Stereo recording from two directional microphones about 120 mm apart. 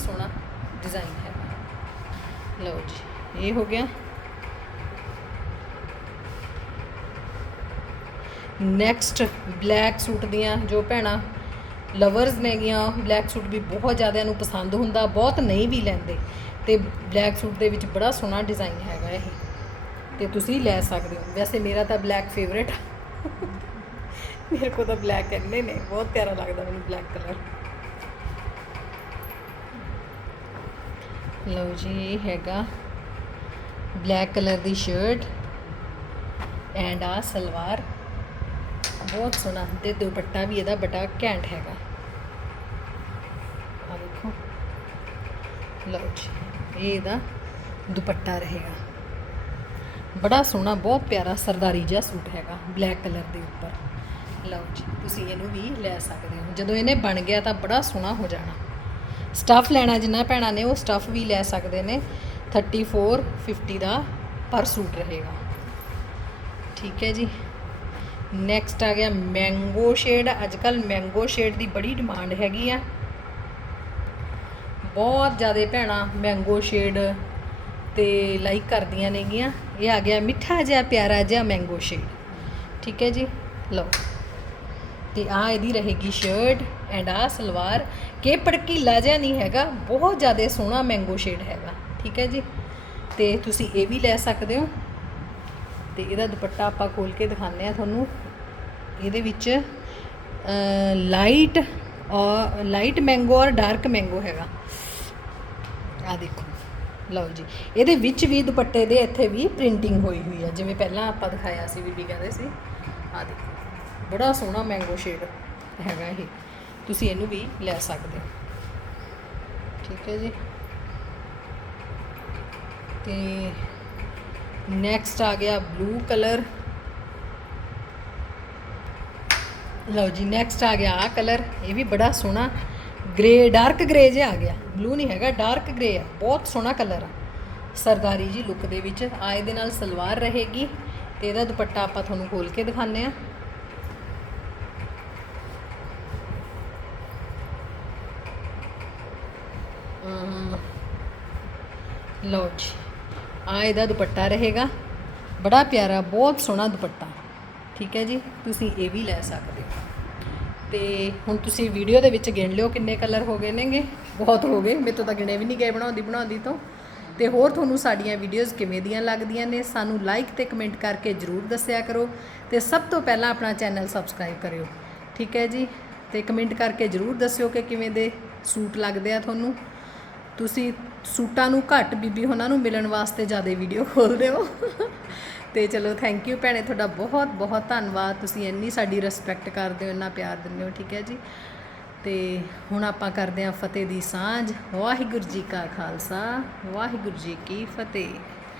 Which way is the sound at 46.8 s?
15° right (ahead or behind).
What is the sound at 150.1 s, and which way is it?
Insect, 10° right (ahead or behind).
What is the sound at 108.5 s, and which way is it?
Speech, 20° left (ahead or behind).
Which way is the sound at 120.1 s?
Centre (ahead or behind).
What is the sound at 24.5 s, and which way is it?
Speech, 15° left (ahead or behind).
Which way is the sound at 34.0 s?
Centre (ahead or behind).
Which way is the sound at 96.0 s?
15° left (ahead or behind).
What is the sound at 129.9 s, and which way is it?
A woman's voice, 5° left (ahead or behind).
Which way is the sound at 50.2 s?
10° right (ahead or behind).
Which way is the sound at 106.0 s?
Centre (ahead or behind).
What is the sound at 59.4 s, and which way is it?
A woman's voice, centre (ahead or behind).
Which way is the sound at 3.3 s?
Centre (ahead or behind).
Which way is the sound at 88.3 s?
5° left (ahead or behind).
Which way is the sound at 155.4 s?
Centre (ahead or behind).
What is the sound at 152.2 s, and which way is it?
Speech, 10° right (ahead or behind).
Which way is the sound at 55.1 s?
10° left (ahead or behind).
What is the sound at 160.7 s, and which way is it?
A woman's voice, 10° left (ahead or behind).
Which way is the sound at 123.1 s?
5° right (ahead or behind).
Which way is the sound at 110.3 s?
10° left (ahead or behind).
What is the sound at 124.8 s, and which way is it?
A woman's voice, 5° left (ahead or behind).